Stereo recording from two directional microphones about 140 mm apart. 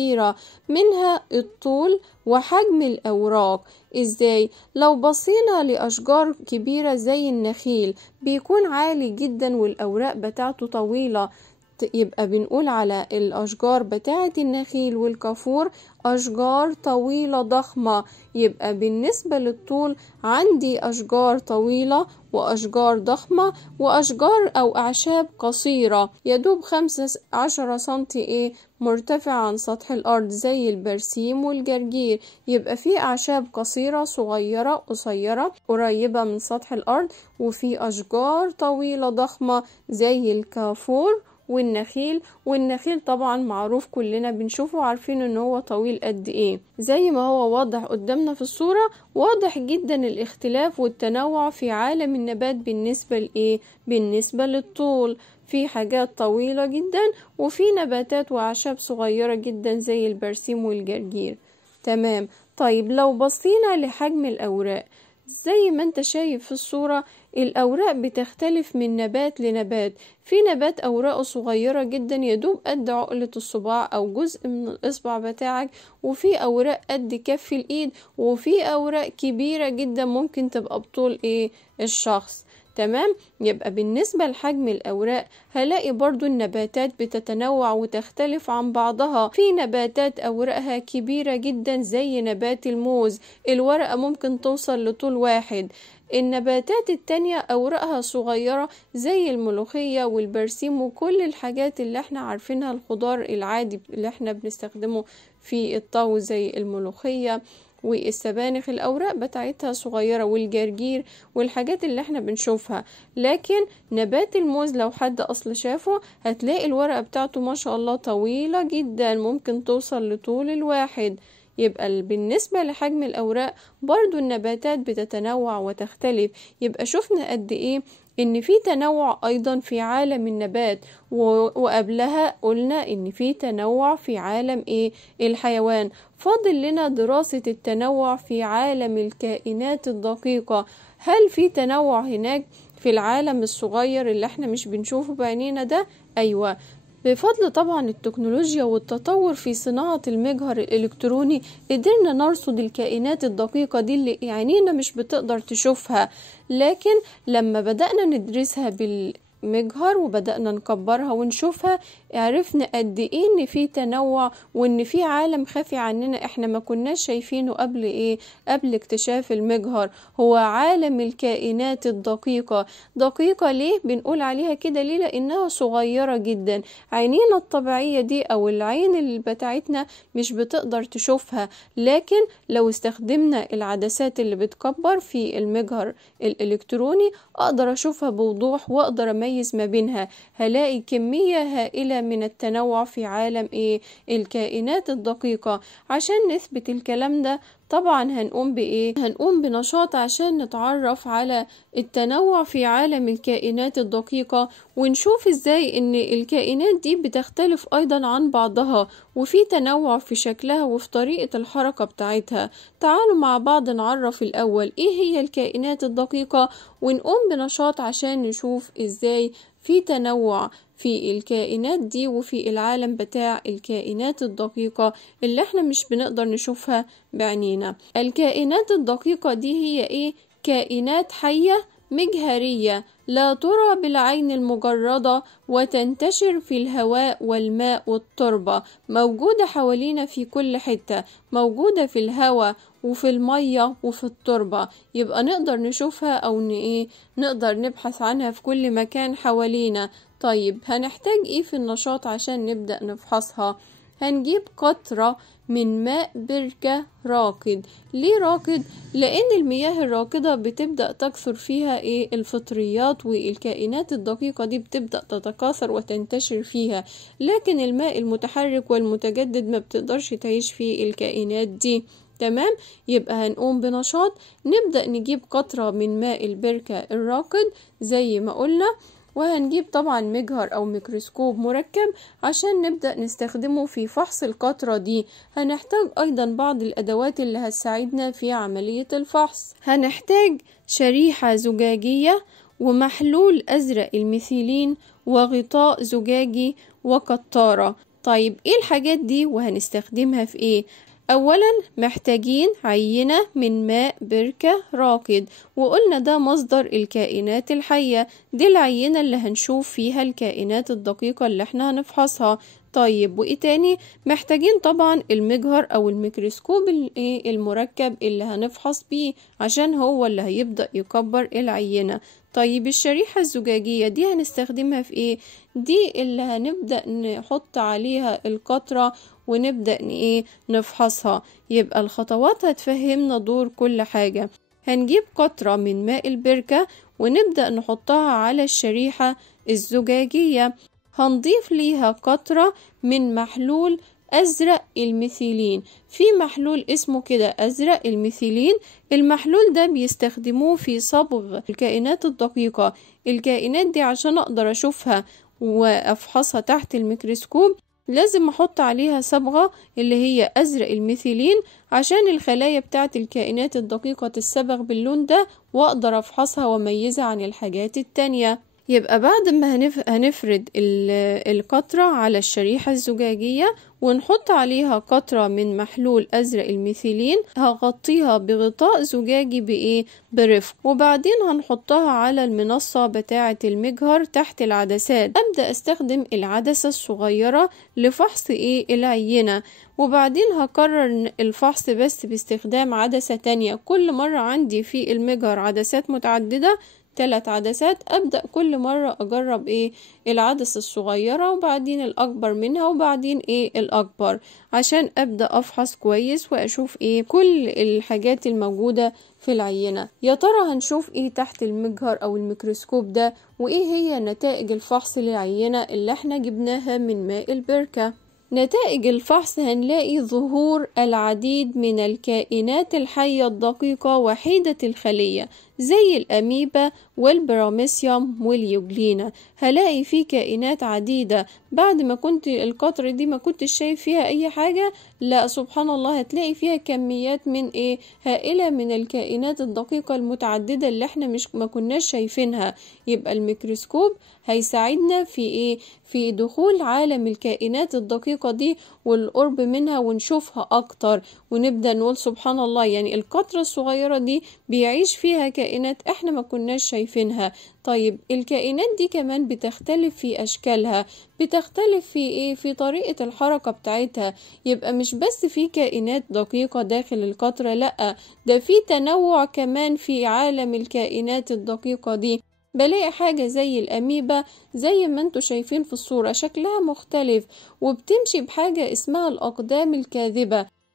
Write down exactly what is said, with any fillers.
منها الطول وحجم الأوراق. إزاي؟ لو بصينا لأشجار كبيرة زي النخيل بيكون عالي جدا والأوراق بتاعته طويلة، يبقى بنقول على الأشجار بتاعة النخيل والكافور أشجار طويلة ضخمة. يبقى بالنسبة للطول عندي أشجار طويلة وأشجار ضخمة وأشجار أو أعشاب قصيرة يدوب خمسة عشر سنتي إيه مرتفع عن سطح الأرض زي البرسيم والجرجير. يبقى في أعشاب قصيرة صغيرة قصيرة قريبة من سطح الأرض، وفي أشجار طويلة ضخمة زي الكافور والنخيل. والنخيل طبعا معروف كلنا بنشوفه عارفين ان هو طويل قد ايه. زي ما هو واضح قدامنا في الصورة، واضح جدا الاختلاف والتنوع في عالم النبات بالنسبة لايه بالنسبة للطول. في حاجات طويلة جدا وفي نباتات وأعشاب صغيرة جدا زي البرسيم والجرجير. تمام. طيب لو بصينا لحجم الأوراق زي ما انت شايف في الصورة، الأوراق بتختلف من نبات لنبات. في نبات أوراقه صغيرة جدا يدوب قد عقلة الصباع أو جزء من الإصبع بتاعك، وفي أوراق قد كف الإيد، وفي أوراق كبيرة جدا ممكن تبقى بطول إيه الشخص. تمام. يبقى بالنسبة لحجم الأوراق هلاقي برضو النباتات بتتنوع وتختلف عن بعضها. في نباتات أوراقها كبيرة جدا زي نبات الموز، الورقة ممكن توصل لطول واحد. النباتات التانية أوراقها صغيرة زي الملوخية والبرسيم وكل الحاجات اللي احنا عارفينها، الخضار العادي اللي احنا بنستخدمه في الطهو زي الملوخية والسبانخ، الأوراق بتاعتها صغيرة، والجرجير والحاجات اللي احنا بنشوفها. لكن نبات الموز لو حد أصل شافه هتلاقي الورقة بتاعته ما شاء الله طويلة جدا ممكن توصل لطول الواحد. يبقى بالنسبة لحجم الأوراق برضو النباتات بتتنوع وتختلف. يبقى شفنا قد ايه ان في تنوع ايضا في عالم النبات، وقبلها قلنا ان في تنوع في عالم ايه الحيوان. فاضل لنا دراسة التنوع في عالم الكائنات الدقيقة. هل في تنوع هناك في العالم الصغير اللي احنا مش بنشوفه بعينينا ده؟ ايوه، بفضل طبعا التكنولوجيا والتطور في صناعة المجهر الإلكتروني قدرنا نرصد الكائنات الدقيقة دي اللي عينينا مش بتقدر تشوفها. لكن لما بدأنا ندرسها بالمجهر وبدأنا نكبرها ونشوفها عرفنا قد ايه ان في تنوع وان في عالم خفي عننا احنا ما كناش شايفينه قبل ايه قبل اكتشاف المجهر. هو عالم الكائنات الدقيقة. دقيقة ليه بنقول عليها كده؟ ليه؟ لانها صغيرة جدا، عينينا الطبيعية دي او العين اللي بتاعتنا مش بتقدر تشوفها. لكن لو استخدمنا العدسات اللي بتكبر في المجهر الالكتروني اقدر اشوفها بوضوح واقدر اميز ما بينها. هلاقي كمية هائلة من التنوع في عالم ايه الكائنات الدقيقة. عشان نثبت الكلام ده طبعا هنقوم بايه هنقوم بنشاط عشان نتعرف على التنوع في عالم الكائنات الدقيقة، ونشوف ازاي ان الكائنات دي بتختلف ايضا عن بعضها، وفي تنوع في شكلها وفي طريقة الحركة بتاعتها. تعالوا مع بعض نعرف الاول ايه هي الكائنات الدقيقة، ونقوم بنشاط عشان نشوف ازاي في تنوع في الكائنات دي وفي العالم بتاع الكائنات الدقيقة اللي احنا مش بنقدر نشوفها بعينينا. الكائنات الدقيقة دي هي ايه؟ كائنات حية مجهرية لا ترى بالعين المجردة وتنتشر في الهواء والماء والتربة، موجودة حوالينا في كل حتة، موجودة في الهواء وفي المية وفي التربة. يبقى نقدر نشوفها او ايه نقدر نبحث عنها في كل مكان حوالينا. طيب هنحتاج ايه في النشاط عشان نبدأ نفحصها؟ هنجيب قطرة من ماء بركة راكد. ليه راكد؟ لأن المياه الراكدة بتبدأ تكثر فيها ايه الفطريات، والكائنات الدقيقة دي بتبدأ تتكاثر وتنتشر فيها، لكن الماء المتحرك والمتجدد ما بتقدرش تعيش فيه الكائنات دي. تمام؟ يبقى هنقوم بنشاط، نبدأ نجيب قطرة من ماء البركة الراكد زي ما قلنا، وهنجيب طبعا مجهر او ميكروسكوب مركب عشان نبدأ نستخدمه في فحص القطرة دي. هنحتاج ايضا بعض الادوات اللي هتساعدنا في عملية الفحص. هنحتاج شريحة زجاجية ومحلول ازرق الميثيلين وغطاء زجاجي وقطارة. طيب ايه الحاجات دي وهنستخدمها في ايه؟ اولا محتاجين عينة من ماء بركة راكد، وقلنا ده مصدر الكائنات الحية، دي العينة اللي هنشوف فيها الكائنات الدقيقة اللي احنا هنفحصها. طيب وايه تاني؟ محتاجين طبعا المجهر او الميكروسكوب المركب اللي هنفحص بيه عشان هو اللي هيبدأ يكبر العينة. طيب الشريحة الزجاجية دي هنستخدمها في ايه؟ دي اللي هنبدأ نحط عليها القطرة ونبدأ ايه نفحصها. يبقى الخطوات هتفهمنا دور كل حاجة. هنجيب قطرة من ماء البركة ونبدأ نحطها على الشريحة الزجاجية، هنضيف ليها قطرة من محلول أزرق الميثيلين. في محلول اسمه كده أزرق الميثيلين، المحلول ده بيستخدموه في صبغ الكائنات الدقيقة. الكائنات دي عشان أقدر أشوفها وأفحصها تحت الميكروسكوب لازم أحط عليها صبغة اللي هي أزرق الميثيلين عشان الخلايا بتاعت الكائنات الدقيقة تتصبغ باللون ده وأقدر أفحصها وميزها عن الحاجات التانية. يبقى بعد ما هنف... هنفرد القطرة على الشريحة الزجاجية ونحط عليها قطرة من محلول أزرق الميثيلين، هغطيها بغطاء زجاجي بإيه؟ برفق، وبعدين هنحطها على المنصة بتاعة المجهر تحت العدسات. أبدأ أستخدم العدسة الصغيرة لفحص إيه؟ العينة، وبعدين هكرر الفحص بس باستخدام عدسة تانية. كل مرة عندي في المجهر عدسات متعددة، ثلاث عدسات، أبدأ كل مرة أجرب إيه العدسة الصغيرة وبعدين الأكبر منها وبعدين إيه الأكبر عشان أبدأ أفحص كويس وأشوف إيه كل الحاجات الموجودة في العينة. يا ترى هنشوف إيه تحت المجهر أو الميكروسكوب ده، وإيه هي نتائج الفحص للعينة اللي احنا جبناها من ماء البركة؟ نتائج الفحص هنلاقي ظهور العديد من الكائنات الحية الدقيقة وحيدة الخلية زي الأميبا والبراميسيوم واليوجلينا. هلاقي فيه كائنات عديدة بعد ما كنت القطر دي ما كنت شايف فيها أي حاجة، لا سبحان الله هتلاقي فيها كميات من إيه هائلة من الكائنات الدقيقة المتعددة اللي احنا مش ما كناش شايفينها. يبقى الميكروسكوب هيساعدنا في إيه في دخول عالم الكائنات الدقيقة دي والقرب منها ونشوفها أكتر، ونبدأ نقول سبحان الله يعني القطرة الصغيرة دي بيعيش فيها كائنات احنا ما كناش شايفينها. طيب الكائنات دي كمان بتختلف في أشكالها، بتختلف في إيه في طريقة الحركة بتاعتها. يبقى مش بس في كائنات دقيقة داخل القطرة، لأ ده في تنوع كمان في عالم الكائنات الدقيقة دي. بلاقي حاجة زي الأميبا زي ما انتوا شايفين في الصورة شكلها مختلف وبتمشي بحاجة اسمها الأقدام الكاذبة.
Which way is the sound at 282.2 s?
30° left (ahead or behind).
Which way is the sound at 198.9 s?
45° left (ahead or behind).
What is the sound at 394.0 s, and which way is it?
Speech, 55° left (ahead or behind).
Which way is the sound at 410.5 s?
20° left (ahead or behind).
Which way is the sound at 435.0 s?
45° left (ahead or behind).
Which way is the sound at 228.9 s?
45° left (ahead or behind).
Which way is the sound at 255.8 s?
30° left (ahead or behind).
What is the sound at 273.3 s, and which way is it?
Speech, 30° left (ahead or behind).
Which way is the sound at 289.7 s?
60° left (ahead or behind).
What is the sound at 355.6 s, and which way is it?
A woman's voice, 70° left (ahead or behind).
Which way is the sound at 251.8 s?
35° left (ahead or behind).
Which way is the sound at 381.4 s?
65° left (ahead or behind).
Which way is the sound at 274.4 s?
25° left (ahead or behind).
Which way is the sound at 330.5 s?
60° left (ahead or behind).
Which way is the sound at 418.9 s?
60° left (ahead or behind).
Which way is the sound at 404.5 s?
70° left (ahead or behind).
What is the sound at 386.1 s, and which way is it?
Speech, 60° left (ahead or behind).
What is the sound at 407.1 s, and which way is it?
Speech, 55° left (ahead or behind).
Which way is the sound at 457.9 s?
45° left (ahead or behind).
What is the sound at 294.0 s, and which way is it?
A woman's voice, 45° left (ahead or behind).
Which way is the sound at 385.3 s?
50° left (ahead or behind).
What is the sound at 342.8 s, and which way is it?
A woman's voice, 35° left (ahead or behind).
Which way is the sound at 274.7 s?
40° left (ahead or behind).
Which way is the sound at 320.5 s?
65° left (ahead or behind).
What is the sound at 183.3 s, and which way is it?
A woman's voice, 5° left (ahead or behind).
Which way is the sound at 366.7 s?
40° left (ahead or behind).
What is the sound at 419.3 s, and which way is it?
A woman's voice, 40° left (ahead or behind).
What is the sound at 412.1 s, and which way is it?
Speech, 25° left (ahead or behind).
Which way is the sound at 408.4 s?
40° left (ahead or behind).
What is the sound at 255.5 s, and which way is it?
Speech, 20° left (ahead or behind).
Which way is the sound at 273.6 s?
45° left (ahead or behind).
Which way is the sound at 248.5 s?
65° left (ahead or behind).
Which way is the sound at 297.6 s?
55° left (ahead or behind).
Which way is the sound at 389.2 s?
70° left (ahead or behind).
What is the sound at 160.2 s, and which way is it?
A woman's voice, centre (ahead or behind).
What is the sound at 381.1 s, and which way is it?
A woman's voice, 45° left (ahead or behind).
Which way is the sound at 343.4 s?
45° left (ahead or behind).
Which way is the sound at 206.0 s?
55° left (ahead or behind).